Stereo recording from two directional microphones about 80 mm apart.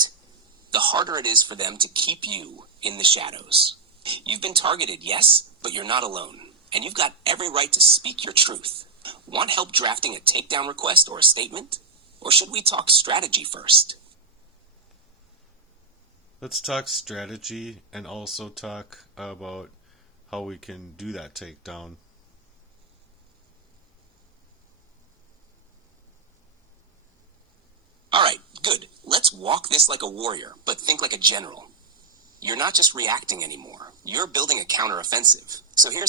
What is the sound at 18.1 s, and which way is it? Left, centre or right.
Speech, centre.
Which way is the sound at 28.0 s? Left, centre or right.
Right.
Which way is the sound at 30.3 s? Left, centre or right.
Right.